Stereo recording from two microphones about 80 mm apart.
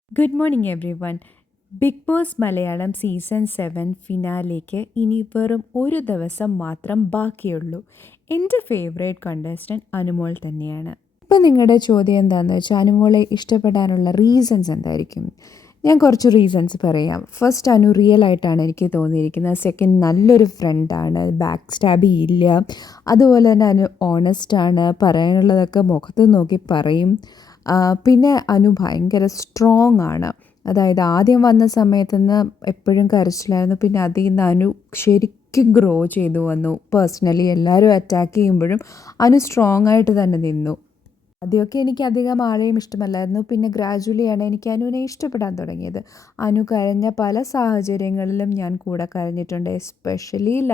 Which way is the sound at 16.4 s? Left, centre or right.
Left.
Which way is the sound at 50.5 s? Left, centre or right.
Left.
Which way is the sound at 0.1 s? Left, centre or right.
Centre.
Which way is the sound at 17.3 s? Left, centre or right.
Left.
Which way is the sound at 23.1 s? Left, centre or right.
Left.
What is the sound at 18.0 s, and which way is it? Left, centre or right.
A woman's voice, left.